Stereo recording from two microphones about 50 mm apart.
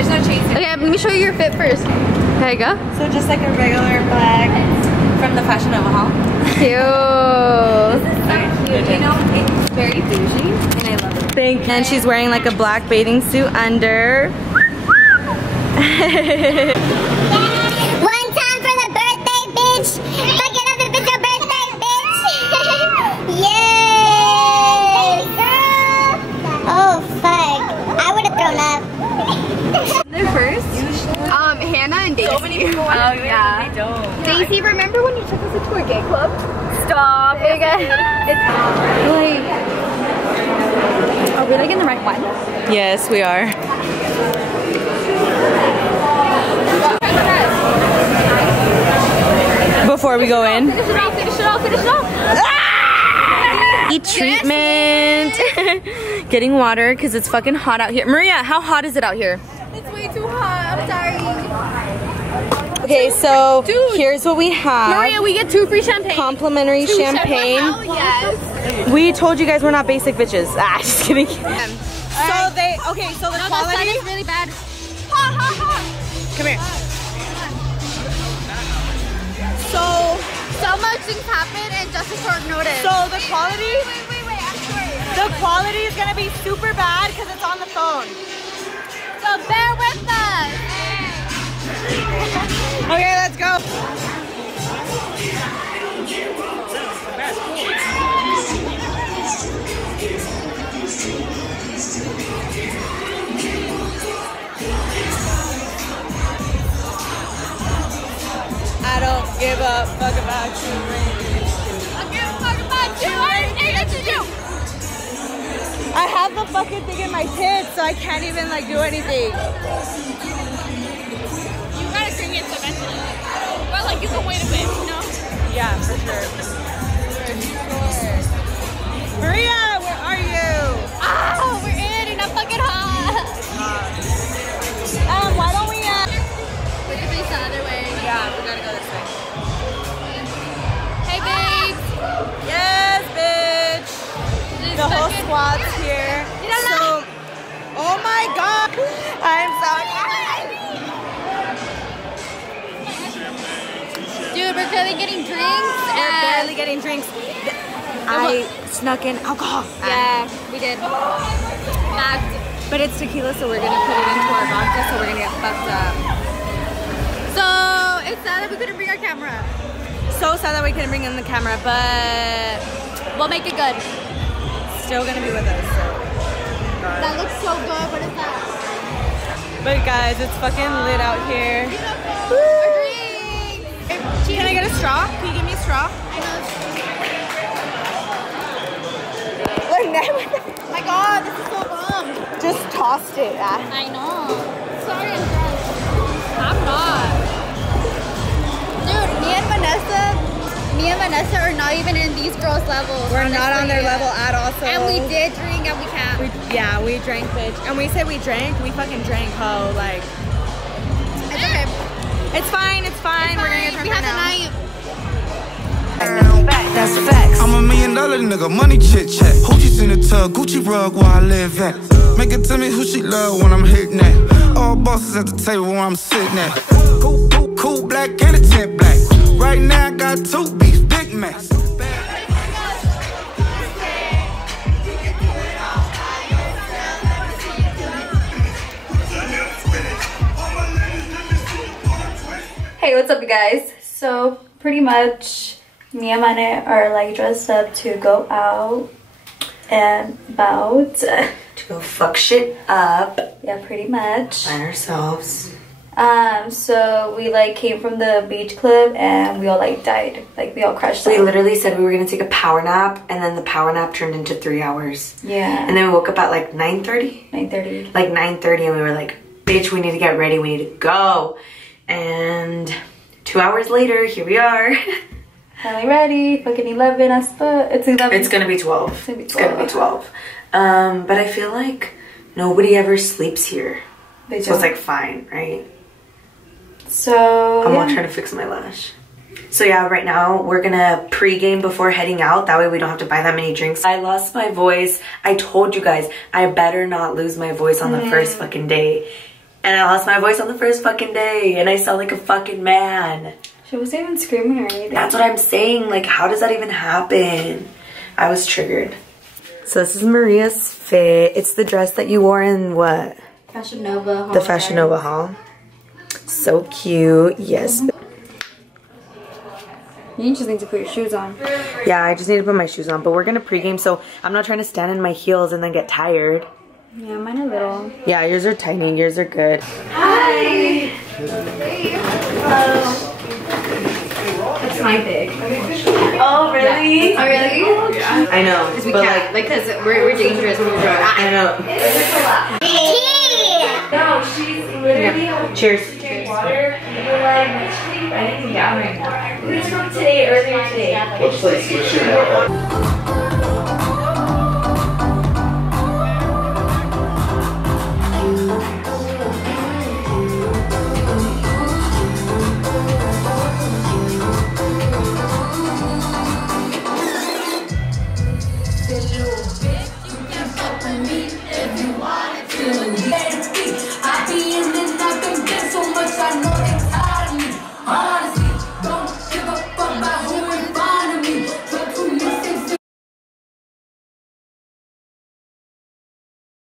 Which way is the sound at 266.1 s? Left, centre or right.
Centre.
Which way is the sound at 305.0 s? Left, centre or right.
Left.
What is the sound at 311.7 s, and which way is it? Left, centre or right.
Speech, right.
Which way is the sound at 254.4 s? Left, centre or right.
Left.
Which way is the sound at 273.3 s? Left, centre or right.
Centre.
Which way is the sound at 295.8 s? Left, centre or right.
Left.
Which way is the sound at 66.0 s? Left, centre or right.
Centre.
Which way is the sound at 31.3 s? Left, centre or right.
Right.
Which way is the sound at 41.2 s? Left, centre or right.
Right.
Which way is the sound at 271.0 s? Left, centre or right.
Left.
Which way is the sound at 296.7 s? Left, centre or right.
Centre.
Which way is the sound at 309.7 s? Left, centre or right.
Right.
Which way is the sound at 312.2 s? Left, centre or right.
Centre.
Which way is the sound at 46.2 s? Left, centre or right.
Centre.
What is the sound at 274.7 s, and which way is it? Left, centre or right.
A woman's voice, left.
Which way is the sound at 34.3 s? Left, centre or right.
Left.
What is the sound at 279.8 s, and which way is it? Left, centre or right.
Speech, left.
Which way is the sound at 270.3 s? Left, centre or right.
Centre.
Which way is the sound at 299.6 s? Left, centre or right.
Centre.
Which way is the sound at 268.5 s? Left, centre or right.
Centre.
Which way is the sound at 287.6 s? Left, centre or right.
Left.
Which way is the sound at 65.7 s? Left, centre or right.
Right.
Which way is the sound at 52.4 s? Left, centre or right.
Centre.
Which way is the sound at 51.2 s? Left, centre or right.
Centre.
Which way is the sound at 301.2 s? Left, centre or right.
Left.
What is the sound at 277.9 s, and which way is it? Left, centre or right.
Speech, left.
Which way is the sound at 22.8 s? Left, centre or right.
Centre.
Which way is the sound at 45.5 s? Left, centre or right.
Centre.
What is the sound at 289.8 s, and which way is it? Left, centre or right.
Speech, centre.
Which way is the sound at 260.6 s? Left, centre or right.
Centre.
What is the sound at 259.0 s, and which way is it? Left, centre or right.
Speech, left.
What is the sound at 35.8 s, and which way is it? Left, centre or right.
Vehicle, left.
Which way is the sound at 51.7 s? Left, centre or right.
Left.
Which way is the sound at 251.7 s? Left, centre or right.
Left.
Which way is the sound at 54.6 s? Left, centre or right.
Centre.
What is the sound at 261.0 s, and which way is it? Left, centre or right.
Speech, left.